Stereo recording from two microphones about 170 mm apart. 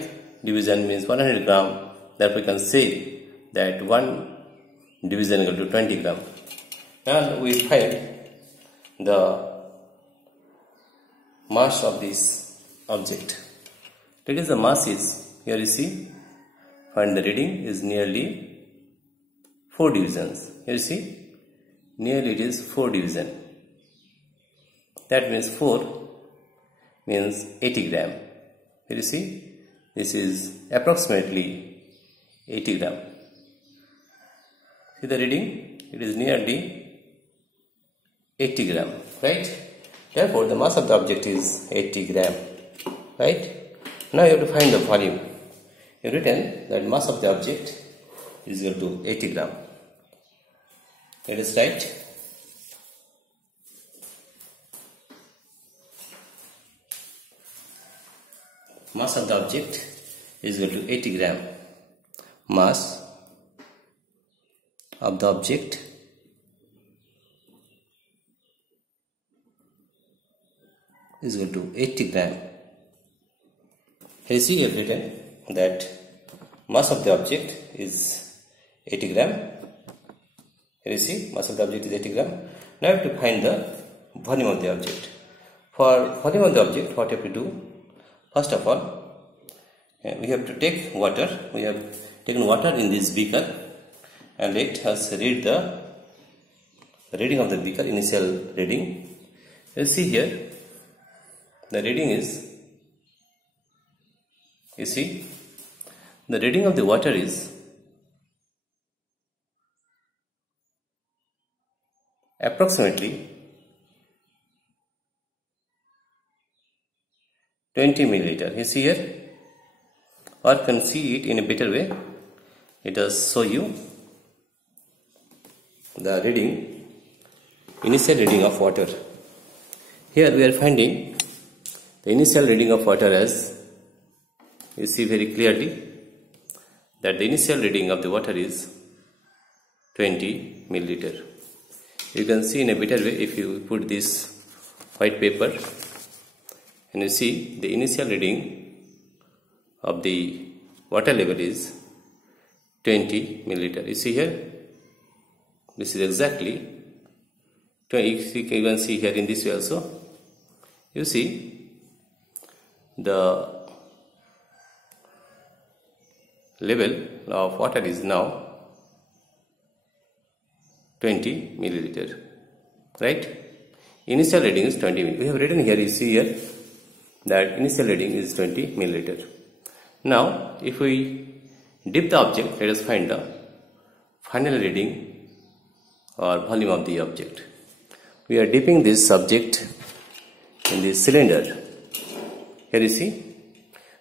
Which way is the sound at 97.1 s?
5° right (ahead or behind).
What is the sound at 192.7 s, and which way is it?
A man's voice, 10° right (ahead or behind).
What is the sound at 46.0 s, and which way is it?
Speech, 10° right (ahead or behind).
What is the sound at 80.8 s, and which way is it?
A man's voice, 10° left (ahead or behind).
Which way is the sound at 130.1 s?
65° right (ahead or behind).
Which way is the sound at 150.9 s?
Centre (ahead or behind).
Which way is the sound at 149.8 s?
Centre (ahead or behind).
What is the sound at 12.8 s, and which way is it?
A man's voice, 20° left (ahead or behind).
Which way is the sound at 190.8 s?
15° right (ahead or behind).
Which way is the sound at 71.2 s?
60° right (ahead or behind).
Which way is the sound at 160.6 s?
Centre (ahead or behind).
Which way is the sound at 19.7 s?
15° left (ahead or behind).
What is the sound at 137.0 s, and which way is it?
Speech, centre (ahead or behind).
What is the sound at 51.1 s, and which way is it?
Speech, 35° right (ahead or behind).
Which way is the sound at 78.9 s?
10° left (ahead or behind).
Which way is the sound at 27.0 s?
15° left (ahead or behind).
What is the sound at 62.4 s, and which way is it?
Speech, 60° right (ahead or behind).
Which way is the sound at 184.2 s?
5° right (ahead or behind).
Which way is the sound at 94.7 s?
Centre (ahead or behind).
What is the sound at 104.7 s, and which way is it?
Speech, centre (ahead or behind).